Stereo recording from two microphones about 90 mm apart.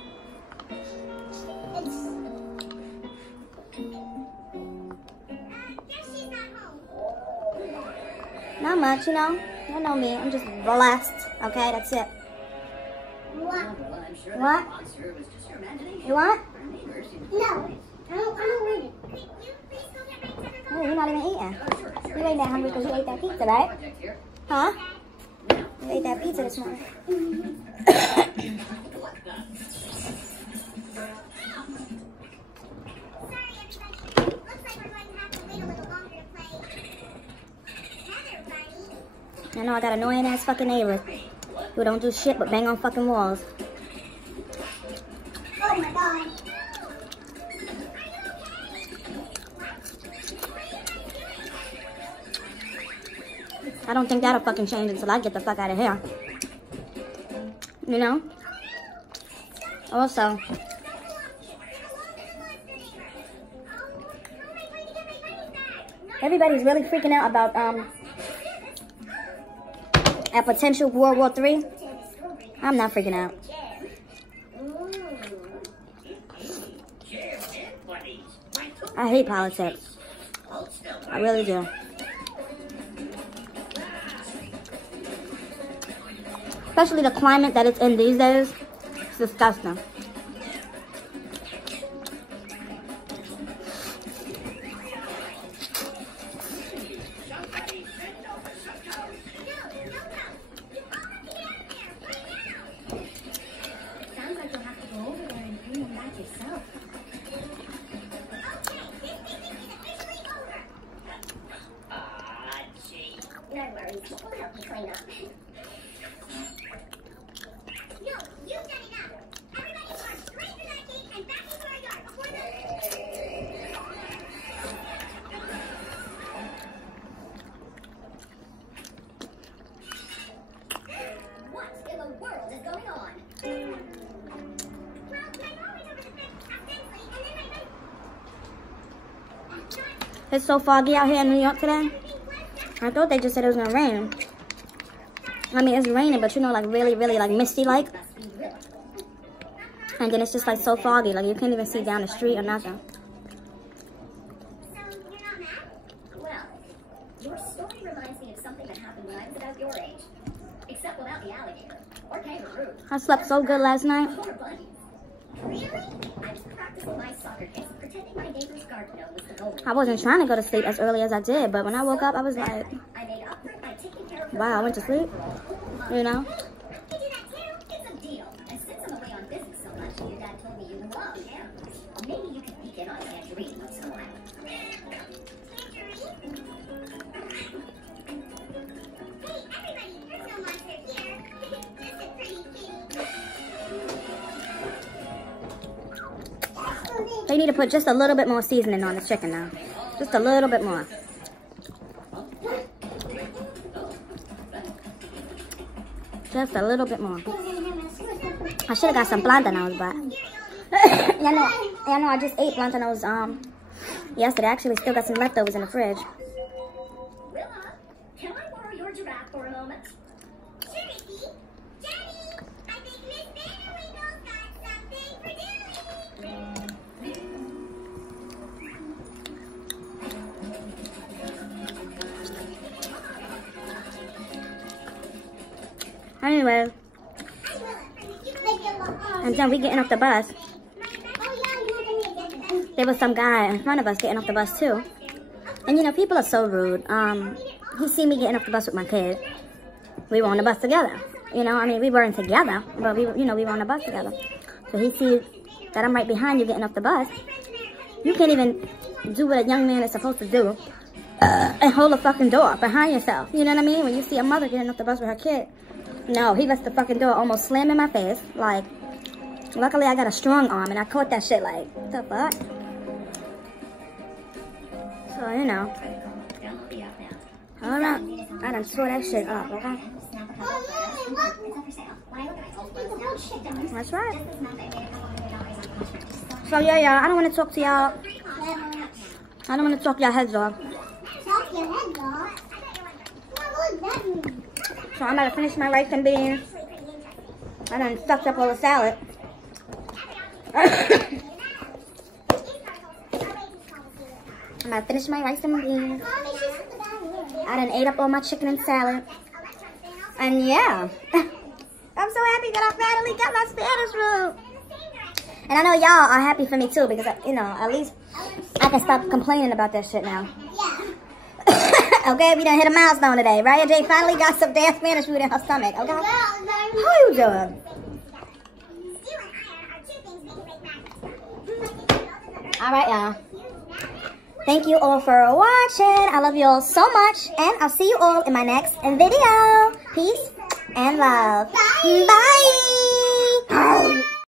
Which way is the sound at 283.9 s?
Centre (ahead or behind).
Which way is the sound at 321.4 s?
Centre (ahead or behind).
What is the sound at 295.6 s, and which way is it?
A woman's voice, 10° left (ahead or behind).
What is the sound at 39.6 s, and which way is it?
A woman's voice, 5° right (ahead or behind).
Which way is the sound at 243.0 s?
5° right (ahead or behind).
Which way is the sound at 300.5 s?
Centre (ahead or behind).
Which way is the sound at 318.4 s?
15° right (ahead or behind).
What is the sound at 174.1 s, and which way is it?
A woman's voice, 5° right (ahead or behind).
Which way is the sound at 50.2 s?
10° right (ahead or behind).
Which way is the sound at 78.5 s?
5° right (ahead or behind).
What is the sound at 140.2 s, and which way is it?
A woman's voice, 5° right (ahead or behind).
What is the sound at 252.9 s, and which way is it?
A woman's voice, 10° right (ahead or behind).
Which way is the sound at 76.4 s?
10° right (ahead or behind).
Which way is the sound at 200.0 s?
10° right (ahead or behind).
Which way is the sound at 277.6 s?
Centre (ahead or behind).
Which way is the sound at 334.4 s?
Centre (ahead or behind).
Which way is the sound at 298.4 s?
Centre (ahead or behind).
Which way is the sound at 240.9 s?
15° right (ahead or behind).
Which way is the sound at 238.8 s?
20° right (ahead or behind).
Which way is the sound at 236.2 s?
15° right (ahead or behind).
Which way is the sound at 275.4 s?
10° right (ahead or behind).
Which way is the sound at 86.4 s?
10° right (ahead or behind).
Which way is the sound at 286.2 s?
Centre (ahead or behind).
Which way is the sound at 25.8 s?
Centre (ahead or behind).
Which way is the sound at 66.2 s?
20° right (ahead or behind).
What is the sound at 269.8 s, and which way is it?
A woman's voice, 5° right (ahead or behind).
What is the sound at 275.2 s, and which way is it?
Speech, 10° right (ahead or behind).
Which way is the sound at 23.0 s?
20° right (ahead or behind).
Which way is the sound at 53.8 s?
Centre (ahead or behind).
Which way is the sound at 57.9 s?
5° right (ahead or behind).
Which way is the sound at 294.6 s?
Centre (ahead or behind).